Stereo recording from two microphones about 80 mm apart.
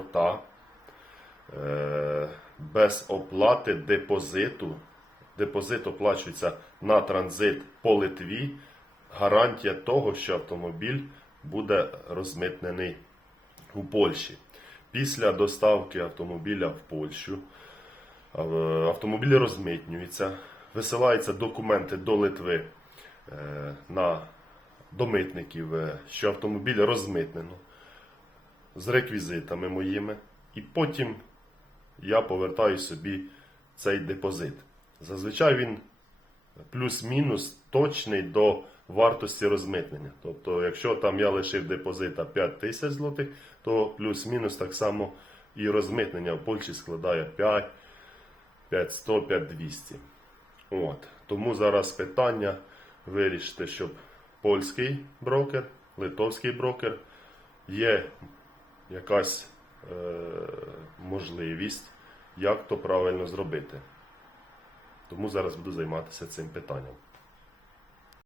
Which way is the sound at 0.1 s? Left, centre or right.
Centre.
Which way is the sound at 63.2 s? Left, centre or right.
Centre.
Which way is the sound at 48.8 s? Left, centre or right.
Centre.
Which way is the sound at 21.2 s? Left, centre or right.
Centre.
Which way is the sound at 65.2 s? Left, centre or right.
Centre.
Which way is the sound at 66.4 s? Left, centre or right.
Centre.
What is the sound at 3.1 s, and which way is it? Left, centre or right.
Speech, centre.